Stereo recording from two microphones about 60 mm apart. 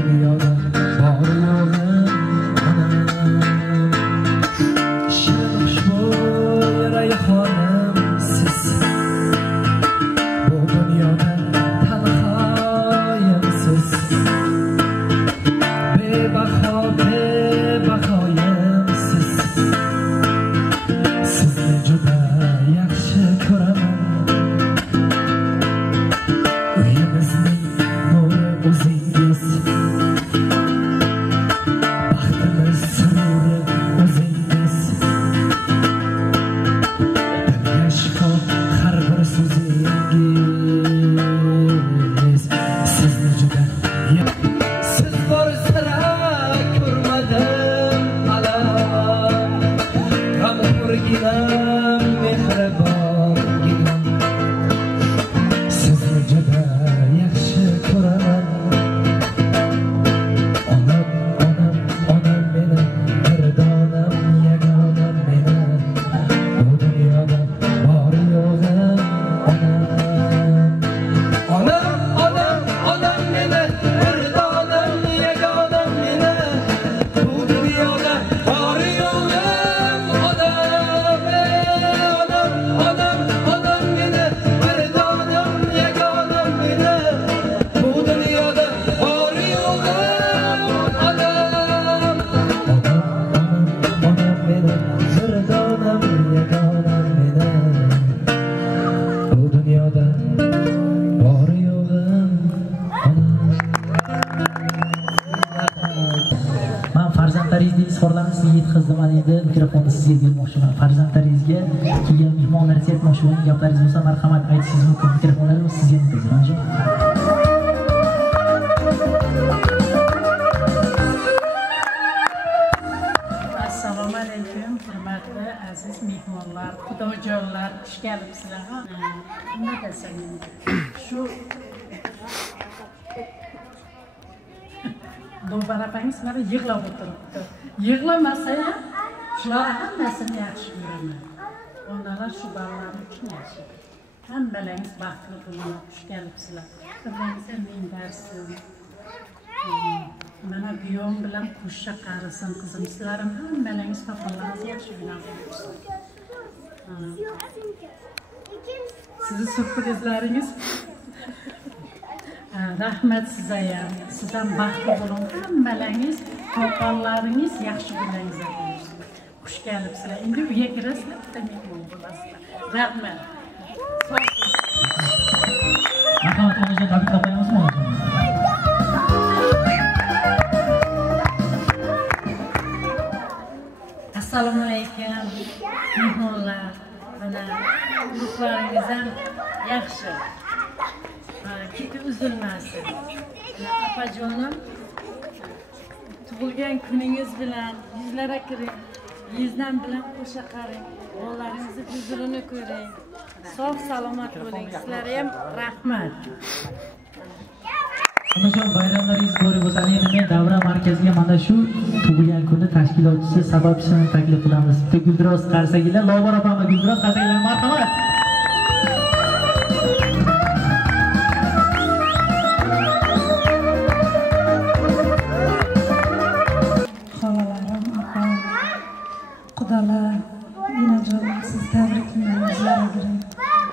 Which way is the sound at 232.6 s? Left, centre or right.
Right.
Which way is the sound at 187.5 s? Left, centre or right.
Right.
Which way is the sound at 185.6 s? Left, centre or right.
Right.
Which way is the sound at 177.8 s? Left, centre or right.
Right.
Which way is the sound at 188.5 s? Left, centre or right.
Right.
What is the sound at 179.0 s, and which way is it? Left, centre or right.
Music, left.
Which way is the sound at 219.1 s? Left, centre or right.
Left.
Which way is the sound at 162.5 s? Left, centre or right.
Left.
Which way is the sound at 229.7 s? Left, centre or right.
Left.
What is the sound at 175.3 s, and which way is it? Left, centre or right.
Music, left.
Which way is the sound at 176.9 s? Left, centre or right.
Left.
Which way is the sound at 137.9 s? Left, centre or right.
Left.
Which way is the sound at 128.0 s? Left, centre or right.
Left.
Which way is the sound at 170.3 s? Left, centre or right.
Left.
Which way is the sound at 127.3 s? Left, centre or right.
Left.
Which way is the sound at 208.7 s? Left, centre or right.
Left.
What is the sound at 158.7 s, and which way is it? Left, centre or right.
Children playing, right.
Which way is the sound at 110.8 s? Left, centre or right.
Left.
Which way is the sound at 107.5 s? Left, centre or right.
Left.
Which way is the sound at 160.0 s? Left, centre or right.
Left.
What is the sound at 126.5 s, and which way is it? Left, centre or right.
Horse, left.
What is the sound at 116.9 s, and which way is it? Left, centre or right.
Music, left.